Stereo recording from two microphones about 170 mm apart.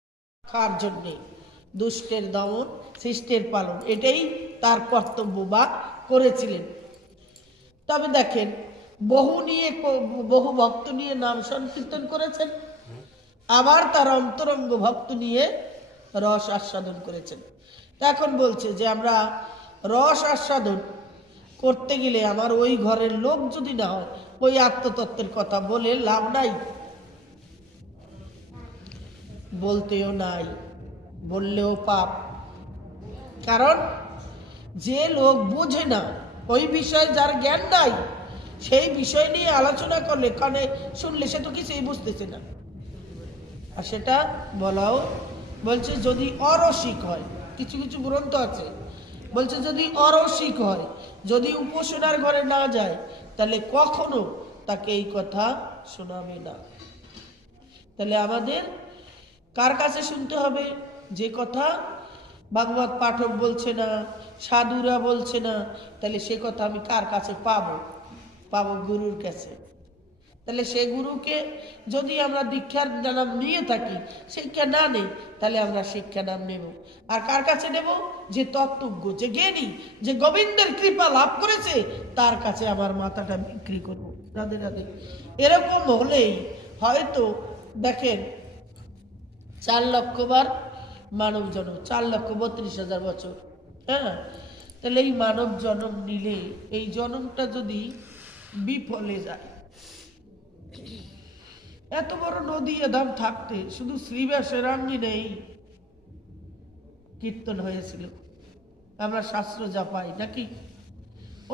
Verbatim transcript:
খাওয়ার জন্যে দুষ্টের দমন শিষ্টের পালন এটাই তার কর্তব্য বা করেছিলেন। তবে দেখেন বহু নিয়ে বহু ভক্ত নিয়ে নাম সংকীর্তন করেছেন, আবার তার অন্তরঙ্গ ভক্ত নিয়ে রস আস্বাদন করেছেন। তা এখন বলছে যে আমরা রস আস্বাদন করতে গেলে আমার ওই ঘরের লোক যদি না হয়, ওই আত্মতত্ত্বের কথা বলে লাভ নাই, বলতেও নাই, বললেও পাপ। কারণ যে লোক বুঝে না, ওই বিষয়ে যার জ্ঞান নাই, সেই বিষয় নিয়ে আলোচনা করলে কানে শুনলে সে তো কিছুই বুঝতেছে না, আর সেটা বলাও বলছে যদি অরসিক হয়। কিছু কিছু গ্রন্থ আছে বলছে যদি অরসিক হয়, যদি উপাসনার ঘরে না যায়, তাহলে কখনো তাকে এই কথা শোনাবে না। তাহলে আমাদের কার কাছে শুনতে হবে? যে কথা ভাগবত পাঠক বলছে না, সাধুরা বলছে না, তাহলে সে কথা আমি কার কাছে পাবো? পাবো গুরুর কাছে। তাহলে সে গুরুকে যদি আমরা দীক্ষার নাম নিয়ে থাকি, শিক্ষা না নেই, তাহলে আমরা শিক্ষা নাম নেব। আর কার কাছে নেব? যে তত্ত্বজ্ঞ, যে জ্ঞানী, যে গোবিন্দের কৃপা লাভ করেছে, তার কাছে আমার মাথাটা বিক্রি করবো। রাধে রাধে। এরকম হলেই হয়তো দেখেন চার লক্ষ বার মানব জন্ম, চার লক্ষ বত্রিশ হাজার বছর, হ্যাঁ, তাহলে এই মানব জন্ম নিলে এই জন্মটা যদি বিফলে যায়, এত বড় নদী এধাম থাকতে শুধু শ্রীবাসের আঙ্গিনেই কীর্তন হয়েছিল, আমরা শাস্ত্র যা পাই নাকি?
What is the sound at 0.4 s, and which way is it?
A man's voice, 30° right (ahead or behind).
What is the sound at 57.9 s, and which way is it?
A man's voice, 30° right (ahead or behind).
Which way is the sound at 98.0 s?
10° right (ahead or behind).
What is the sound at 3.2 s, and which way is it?
A man's voice, 30° right (ahead or behind).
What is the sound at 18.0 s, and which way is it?
A man's voice, 30° right (ahead or behind).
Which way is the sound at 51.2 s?
30° right (ahead or behind).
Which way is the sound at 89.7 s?
30° right (ahead or behind).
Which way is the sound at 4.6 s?
30° right (ahead or behind).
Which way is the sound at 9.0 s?
30° right (ahead or behind).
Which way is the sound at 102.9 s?
25° right (ahead or behind).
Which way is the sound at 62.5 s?
30° right (ahead or behind).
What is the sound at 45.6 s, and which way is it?
A woman's voice, 30° right (ahead or behind).